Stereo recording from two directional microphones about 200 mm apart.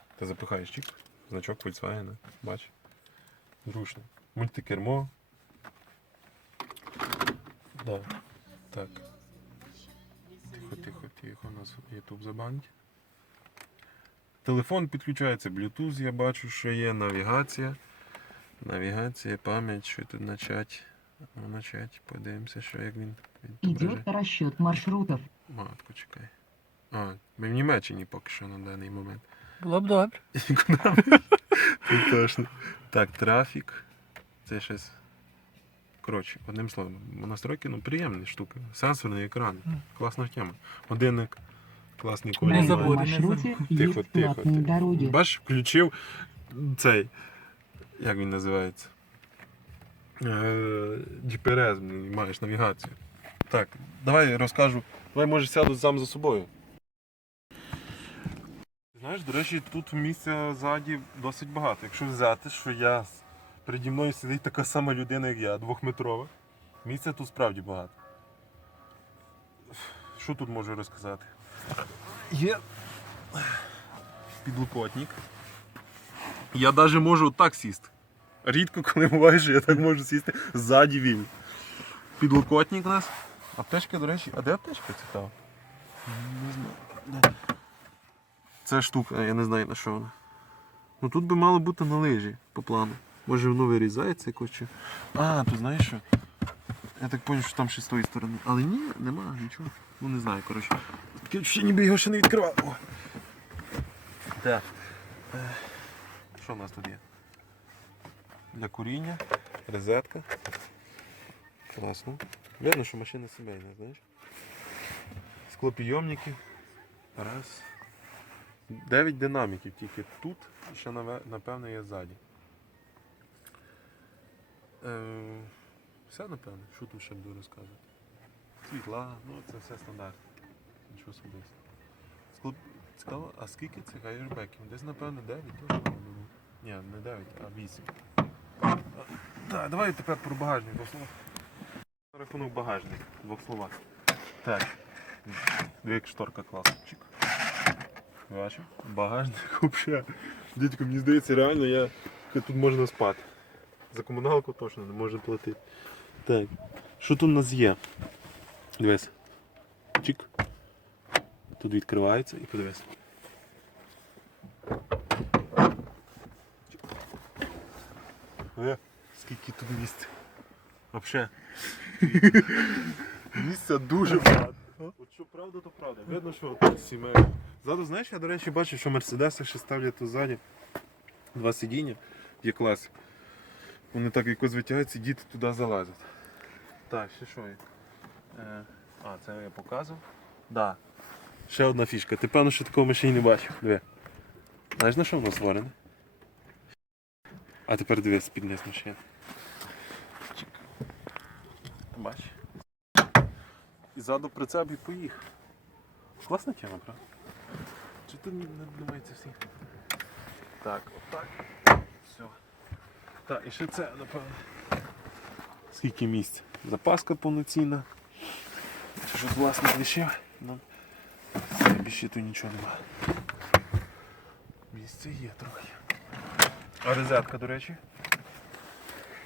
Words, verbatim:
Та запихаєш чик, значок Volkswagen, бач. Зручно. Мультикермо. Да. Так. Тихо, тихо, тихо, у нас YouTube забанить. Телефон підключається, Bluetooth, я бачу, що є, навігація. Навігація, пам'ять, що тут начать. Ну, начать, подивимося, що як він відображає. Іде розчет маршрутів. Матко, чекай. А, ми в Німеччині поки що на даний момент. Було б добре. Точно. Так, трафік. Це щось. Коротше, одним словом, настройки, ну, приємні штуки. Сенсорний екран. Класна тема. Годинник. Класний колір. Не забудь, не забудь. Тихо, тихо, тихо. Бач, включив цей, як він називається? джі пі ар ес, маєш навігацію. Так, давай розкажу. Давай, може, сяду сам за собою. Знаєш, до речі, тут місця ззаді досить багато. Якщо взяти, що я, переді мною сидить така сама людина, як я, двохметрова. Місця тут справді багато. Що тут можу розказати? Є підлокотник. Я навіть можу так сісти. Рідко коли буває, що я так можу сісти ззаді вільно. Підлокотник у нас. Аптечка, до речі, а де аптечка цікава? Не знаю. Це штука, я не знаю на що вона. Ну тут би мало бути на лижі по плану. Може воно вирізається якось чи... А, тут знаєш що? Я так зрозумів, що там ще з тої сторони. Але ні, нема нічого. Ну не знаю, коротше. Таке ще ніби його ще не відкривав. О. Так. Що у нас тут є? Для куріння, розетка. Класно. Видно, що машина сімейна, знаєш. Склопідйомники. Раз. Дев'ять динаміків тільки тут, ще напевно є ззаді. Е, все напевно, що тут ще буду розказувати. Світла, ну це все стандартно. Нічого особисто. Склоп... Цікаво, а скільки цих аєрбеків? Десь напевно дев'ять, теж? Ні, не дев'ять, а вісім. Так, давай тепер про багажник двох словах. На рахунок багажник в двох словах. Так, як шторка класна. Чик. Бачу, багажник взагалі. Дідько, мені здається, реально я тут можна спати. За комуналку точно не можна платити. Так, що тут у нас є? Дивись. Чик. Тут відкривається і подивись. Е, скільки тут місця. Взагалі. Місця дуже багато. От що правда, то правда. Видно, що тут сімейно. Ззаду, знаєш, я, до речі, бачу, що в Мерседесах ще ставлять тут ззаді два сидіння, є клас. Вони так якось витягаються, і діти туди залазять. Так, ще що є? Е, а, це я показував? Да. Ще одна фішка. Ти, певно, що такого машині не бачив. Диви. Знаєш, на що воно створене? А тепер дивись, під низ машини. Бач. І ззаду прицеп і поїхав. Класна тема, правда? Чи тут не думається всі? Так, отак. Все. Так, і ще це, напевно. Скільки місць? Запаска повноцінна. Що ж власник лишив? Ну, більше тут нічого немає. Місце є трохи. А розетка, до речі?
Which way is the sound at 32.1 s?
45° left (ahead or behind).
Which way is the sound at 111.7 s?
55° left (ahead or behind).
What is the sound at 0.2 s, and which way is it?
Speech, 40° left (ahead or behind).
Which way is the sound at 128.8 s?
5° left (ahead or behind).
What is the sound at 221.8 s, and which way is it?
Speech, 40° left (ahead or behind).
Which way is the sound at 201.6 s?
10° left (ahead or behind).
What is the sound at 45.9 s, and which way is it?
Speech, 30° left (ahead or behind).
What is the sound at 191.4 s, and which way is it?
Speech, 45° left (ahead or behind).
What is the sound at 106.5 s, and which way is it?
Speech, centre (ahead or behind).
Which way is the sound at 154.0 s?
10° left (ahead or behind).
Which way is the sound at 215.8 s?
35° left (ahead or behind).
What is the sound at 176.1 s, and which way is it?
Speech, 25° left (ahead or behind).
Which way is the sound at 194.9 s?
50° left (ahead or behind).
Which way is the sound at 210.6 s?
10° left (ahead or behind).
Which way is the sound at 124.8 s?
10° left (ahead or behind).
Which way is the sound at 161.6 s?
45° left (ahead or behind).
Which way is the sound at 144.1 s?
Centre (ahead or behind).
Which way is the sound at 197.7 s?
50° left (ahead or behind).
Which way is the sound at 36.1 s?
50° left (ahead or behind).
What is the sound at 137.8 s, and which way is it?
Vehicle, 5° left (ahead or behind).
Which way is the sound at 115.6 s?
45° left (ahead or behind).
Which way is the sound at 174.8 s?
5° left (ahead or behind).